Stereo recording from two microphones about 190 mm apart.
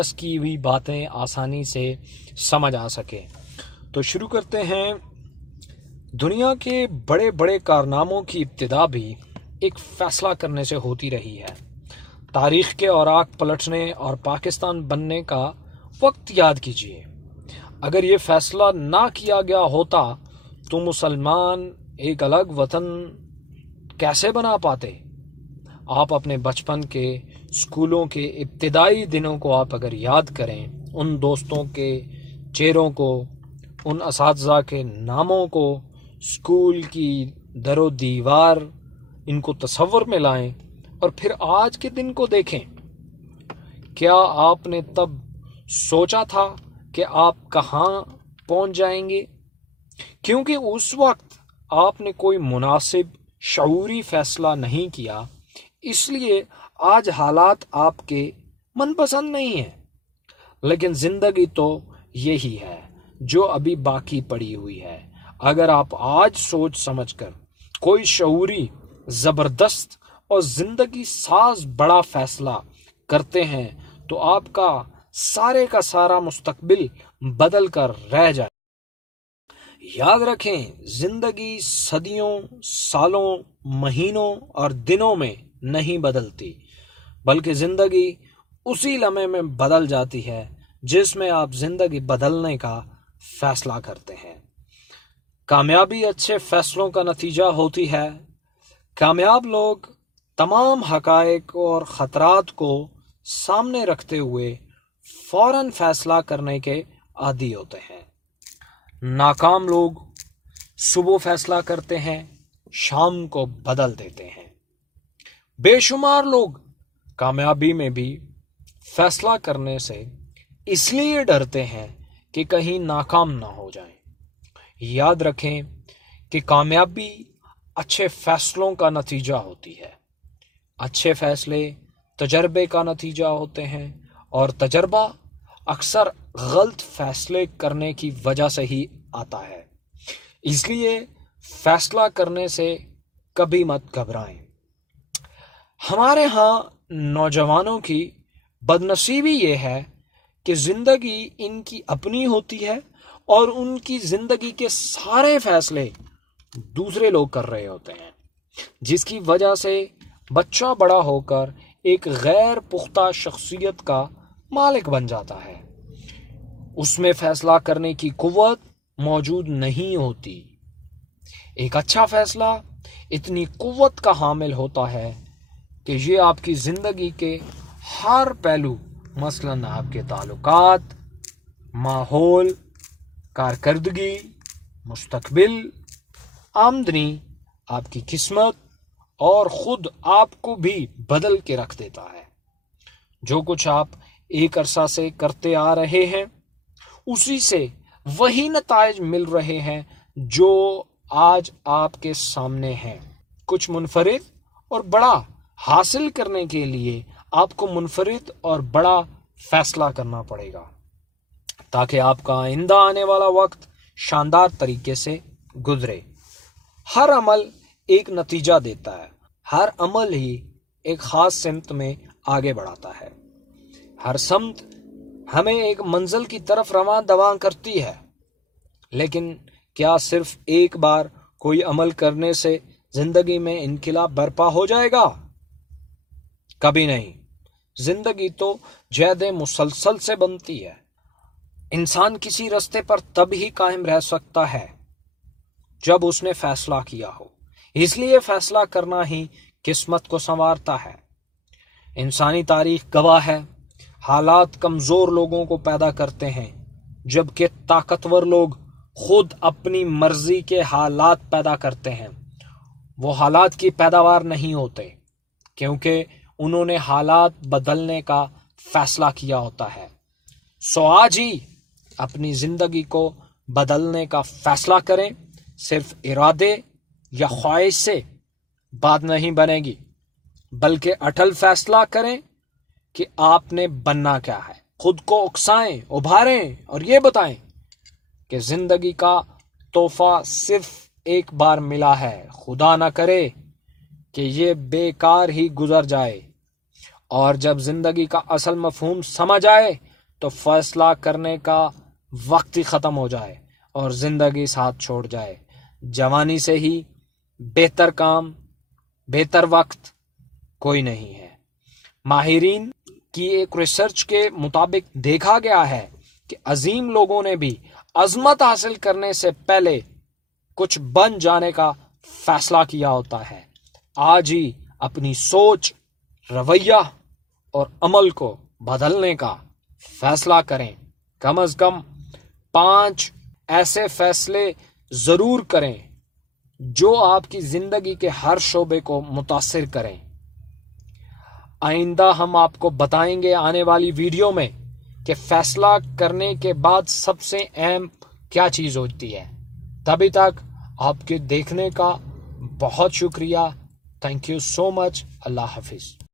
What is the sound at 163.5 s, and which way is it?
Speech, 25° left (ahead or behind).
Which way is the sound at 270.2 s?
20° left (ahead or behind).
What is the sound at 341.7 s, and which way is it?
Speech, 20° left (ahead or behind).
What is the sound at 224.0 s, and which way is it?
Speech, 20° left (ahead or behind).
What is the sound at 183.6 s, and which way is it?
Speech, centre (ahead or behind).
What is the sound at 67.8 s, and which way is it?
Speech, 30° left (ahead or behind).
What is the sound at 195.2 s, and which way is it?
Speech, 20° left (ahead or behind).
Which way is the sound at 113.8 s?
20° left (ahead or behind).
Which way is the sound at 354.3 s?
20° left (ahead or behind).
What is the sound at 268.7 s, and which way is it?
Speech, 25° left (ahead or behind).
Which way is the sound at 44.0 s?
25° left (ahead or behind).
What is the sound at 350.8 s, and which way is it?
Speech, 20° left (ahead or behind).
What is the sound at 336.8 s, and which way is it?
Speech, 20° left (ahead or behind).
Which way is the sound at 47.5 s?
25° left (ahead or behind).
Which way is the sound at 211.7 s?
20° left (ahead or behind).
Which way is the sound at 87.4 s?
30° left (ahead or behind).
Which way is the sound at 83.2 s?
45° left (ahead or behind).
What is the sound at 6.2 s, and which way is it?
Speech, 25° left (ahead or behind).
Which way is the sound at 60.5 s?
30° left (ahead or behind).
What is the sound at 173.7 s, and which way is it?
Speech, 20° left (ahead or behind).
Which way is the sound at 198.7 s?
25° left (ahead or behind).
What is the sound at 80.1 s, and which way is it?
Speech, 30° left (ahead or behind).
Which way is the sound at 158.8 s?
25° left (ahead or behind).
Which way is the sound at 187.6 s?
20° left (ahead or behind).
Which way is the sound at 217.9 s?
20° left (ahead or behind).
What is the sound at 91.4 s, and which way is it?
Speech, 30° left (ahead or behind).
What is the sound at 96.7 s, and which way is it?
Speech, 30° left (ahead or behind).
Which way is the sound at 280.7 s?
20° left (ahead or behind).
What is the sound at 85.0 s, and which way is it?
A man's voice, 50° left (ahead or behind).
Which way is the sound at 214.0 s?
20° left (ahead or behind).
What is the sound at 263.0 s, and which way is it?
Speech, 25° left (ahead or behind).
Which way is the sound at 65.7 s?
35° left (ahead or behind).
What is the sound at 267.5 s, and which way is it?
Speech, 45° left (ahead or behind).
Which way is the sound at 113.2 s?
40° left (ahead or behind).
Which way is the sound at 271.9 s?
20° left (ahead or behind).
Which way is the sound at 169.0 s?
25° left (ahead or behind).